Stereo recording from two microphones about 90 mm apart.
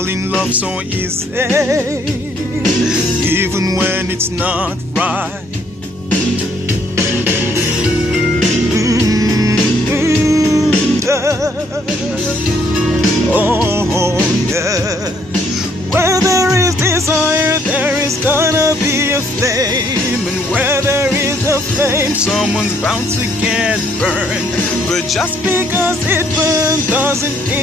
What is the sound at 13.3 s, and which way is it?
Music, 20° right (ahead or behind).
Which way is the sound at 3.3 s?
25° right (ahead or behind).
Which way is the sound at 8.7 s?
35° right (ahead or behind).